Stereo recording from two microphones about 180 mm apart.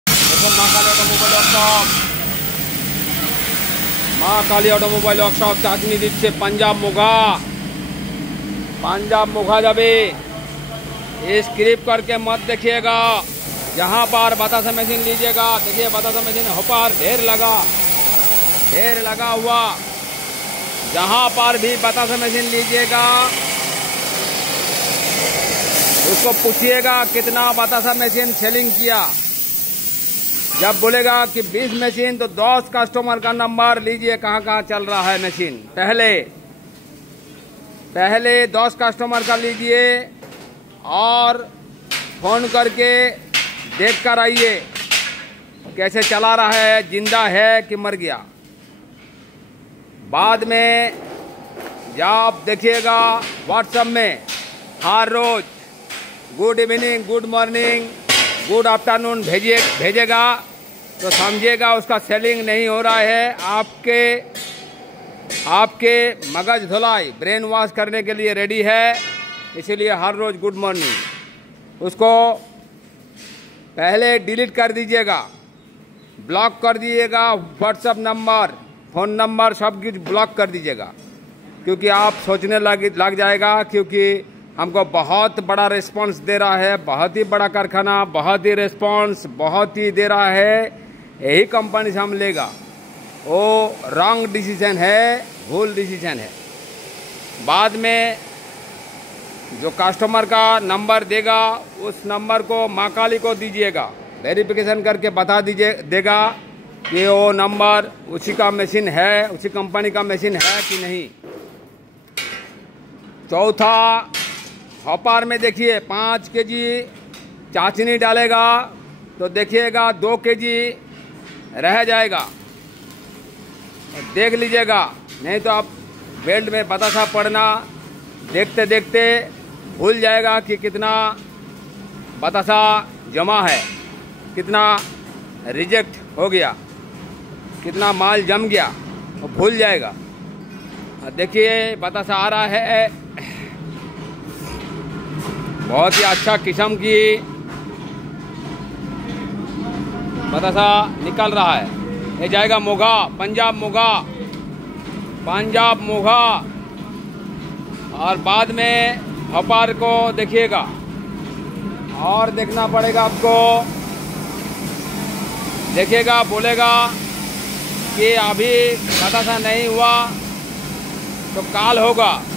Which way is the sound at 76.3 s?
20° left (ahead or behind).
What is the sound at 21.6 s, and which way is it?
Speech, 10° left (ahead or behind).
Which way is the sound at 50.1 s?
10° left (ahead or behind).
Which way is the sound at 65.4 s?
5° left (ahead or behind).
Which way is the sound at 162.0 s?
15° left (ahead or behind).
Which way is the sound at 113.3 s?
15° left (ahead or behind).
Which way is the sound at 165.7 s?
5° left (ahead or behind).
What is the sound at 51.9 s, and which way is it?
Speech, 10° left (ahead or behind).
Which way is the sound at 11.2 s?
5° left (ahead or behind).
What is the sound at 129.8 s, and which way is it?
Speech, 15° left (ahead or behind).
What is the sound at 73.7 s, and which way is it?
A man's voice, 15° left (ahead or behind).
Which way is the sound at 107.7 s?
10° left (ahead or behind).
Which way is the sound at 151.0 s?
Centre (ahead or behind).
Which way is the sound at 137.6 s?
15° left (ahead or behind).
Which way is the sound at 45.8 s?
15° left (ahead or behind).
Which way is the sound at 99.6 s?
15° left (ahead or behind).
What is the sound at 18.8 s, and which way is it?
Speech, 10° left (ahead or behind).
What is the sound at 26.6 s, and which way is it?
Speech, 10° left (ahead or behind).